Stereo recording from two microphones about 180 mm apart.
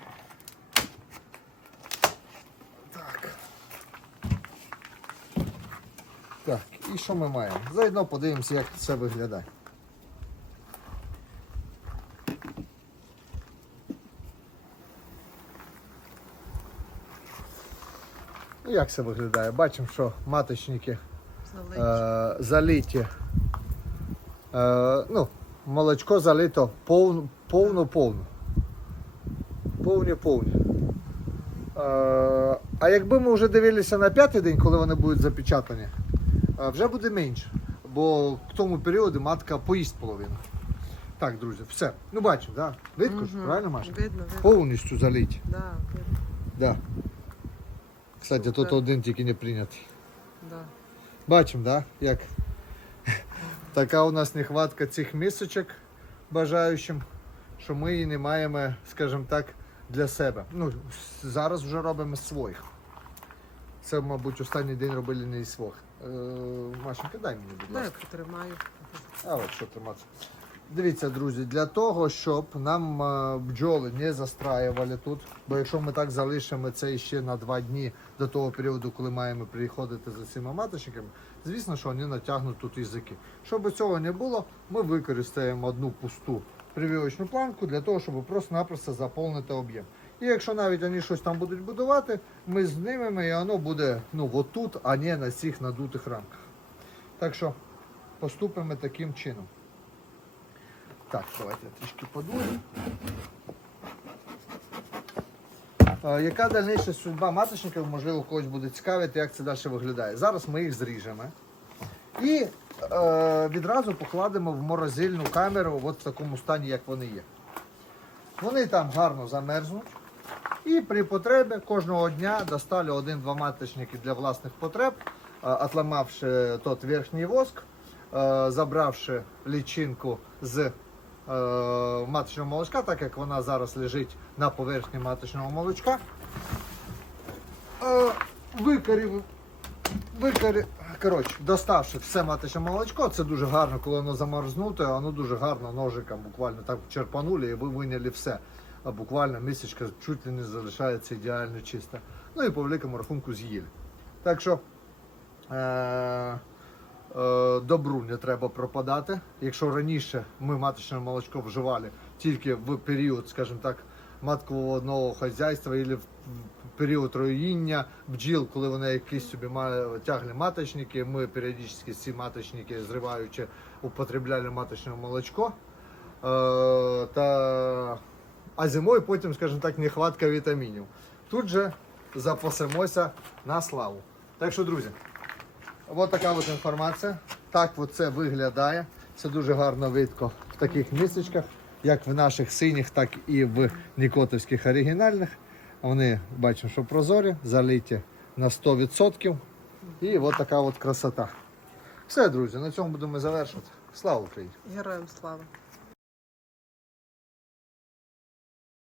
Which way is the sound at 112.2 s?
20° left (ahead or behind).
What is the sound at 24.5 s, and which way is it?
Speech, centre (ahead or behind).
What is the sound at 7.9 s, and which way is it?
Speech, 25° left (ahead or behind).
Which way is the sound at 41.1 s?
Centre (ahead or behind).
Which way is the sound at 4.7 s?
10° left (ahead or behind).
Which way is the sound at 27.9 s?
5° left (ahead or behind).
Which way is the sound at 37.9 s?
10° left (ahead or behind).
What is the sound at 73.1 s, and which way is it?
Speech, 10° left (ahead or behind).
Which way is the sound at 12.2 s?
5° left (ahead or behind).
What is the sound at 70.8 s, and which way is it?
Speech, 20° left (ahead or behind).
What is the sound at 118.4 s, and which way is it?
Speech, 20° left (ahead or behind).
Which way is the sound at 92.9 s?
5° left (ahead or behind).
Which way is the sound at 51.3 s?
65° left (ahead or behind).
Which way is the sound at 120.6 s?
10° left (ahead or behind).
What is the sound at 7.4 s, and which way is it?
Speech, 5° left (ahead or behind).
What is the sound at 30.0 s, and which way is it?
Speech, 20° left (ahead or behind).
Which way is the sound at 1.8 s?
Centre (ahead or behind).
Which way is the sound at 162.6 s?
5° left (ahead or behind).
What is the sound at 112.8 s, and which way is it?
Speech, 10° left (ahead or behind).